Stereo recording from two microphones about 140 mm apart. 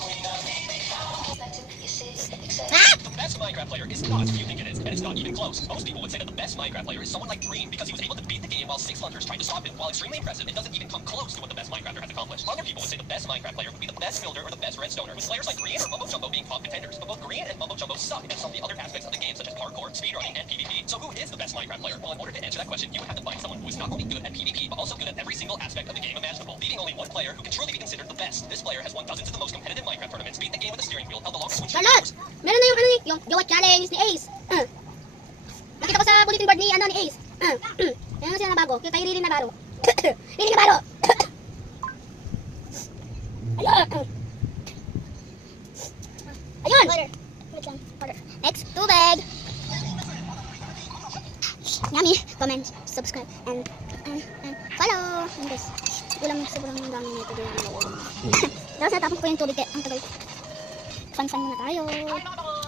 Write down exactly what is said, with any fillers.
The best Minecraft player is not as you think it is, and it's not even close. Most people would say that the best Minecraft player is someone like Dream, because he was able to beat the game while six hunters tried to stop him. While extremely impressive, it doesn't even come close to what the best Minecrafter has accomplished. Other people would say the best Minecraft player would be the best builder or the best redstoner, with players like Green or Mumbo Jumbo being top contenders. But both Green and Mumbo Jumbo suck at some of the other aspects of the game, such as parkour, speedrunning, and PvP. So who is the best Minecraft player? Well, in order to answer that question, you would have to find someone who is not only good at PvP, but also good at every single aspect of the game imaginable, leaving only one player who can truly be considered the best. This player has won dozens of the most competitive Minecraft tournaments, beat the game with a steering wheel, held the longest switch. Charlotte! Meron na yung ano yung Jowa Challenge ni Ace. Uh. Nakita ko sa bulletin board ni ano ni Ace. Uh. Yan sila na bago. Kaya tayo Riri Navarro. Riri Navarro! Ayun! Water. Water. Next, tubig! Yummy! Comment, subscribe, and, and, and follow! And guys, ulam sobrang dami nito din ang ulam. Tapos natapos ko yung tubig. Ang tagal. Fan-fan muna tayo.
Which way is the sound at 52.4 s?
10° left (ahead or behind).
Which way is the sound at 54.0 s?
10° left (ahead or behind).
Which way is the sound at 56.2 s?
5° left (ahead or behind).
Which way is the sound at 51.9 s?
25° left (ahead or behind).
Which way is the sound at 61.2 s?
5° left (ahead or behind).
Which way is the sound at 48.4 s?
15° left (ahead or behind).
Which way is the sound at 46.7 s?
45° left (ahead or behind).